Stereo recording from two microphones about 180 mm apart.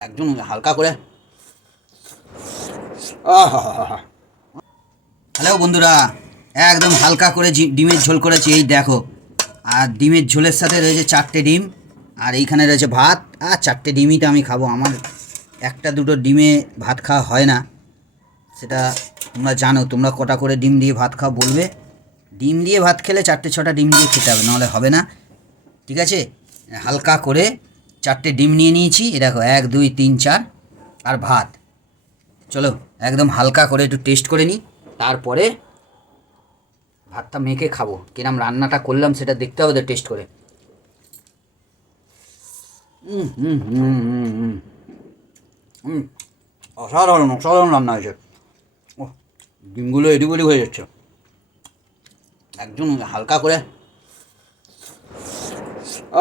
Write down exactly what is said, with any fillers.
একজন হালকা করে। হ্যালো বন্ধুরা, একদম হালকা করে ডিমের ঝোল করেছি, এই দেখো। আর ডিমের ঝোলের সাথে রয়েছে চারটে ডিম, আর এইখানে রয়েছে ভাত। আর চারটে ডিমই তো আমি খাবো, আমার একটা দুটো ডিমে ভাত খাওয়া হয় না, সেটা তোমরা জানো। তোমরা কটা করে ডিম দিয়ে ভাত খাও বলবে। ডিম দিয়ে ভাত খেলে চারটে ছটা ডিম দিয়ে খেতে হবে, নাহলে হবে না, ঠিক আছে। হালকা করে চারটে ডিম নিয়ে নিয়েছি, এ দেখো, এক দুই তিন চার, আর ভাত। চলো একদম হালকা করে একটু টেস্ট করে নিই, তারপরে ভাতটা মেখে খাবো। কিরম রান্নাটা করলাম সেটা দেখতে হবে তো টেস্ট করে। হুম হুম হুম হুম হুম হুম অসাধারণ অসাধারণ রান্না হয়েছে। ও ডিমগুলো এডিবলি হয়ে যাচ্ছে একদম হালকা করে।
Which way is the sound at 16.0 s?
75° right (ahead or behind).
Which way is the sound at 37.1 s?
20° right (ahead or behind).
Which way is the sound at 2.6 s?
30° right (ahead or behind).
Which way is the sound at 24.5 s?
65° right (ahead or behind).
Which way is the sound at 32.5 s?
65° right (ahead or behind).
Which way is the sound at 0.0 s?
30° right (ahead or behind).